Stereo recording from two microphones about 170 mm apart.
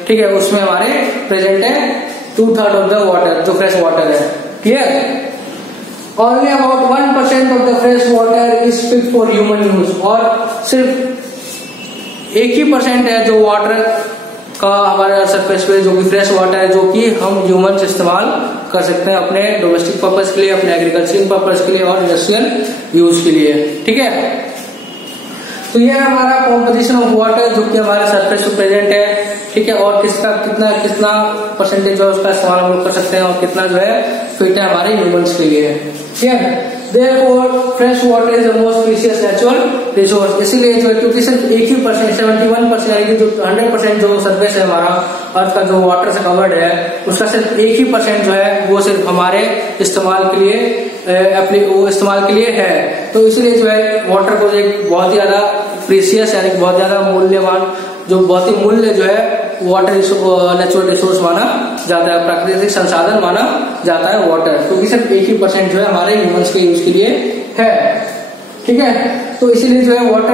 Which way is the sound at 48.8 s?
Centre (ahead or behind).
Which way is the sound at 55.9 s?
5° right (ahead or behind).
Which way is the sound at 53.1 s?
20° right (ahead or behind).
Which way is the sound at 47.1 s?
10° right (ahead or behind).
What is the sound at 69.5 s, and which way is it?
A woman's voice, 20° right (ahead or behind).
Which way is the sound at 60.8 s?
10° right (ahead or behind).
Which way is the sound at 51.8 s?
5° right (ahead or behind).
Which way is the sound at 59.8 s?
5° left (ahead or behind).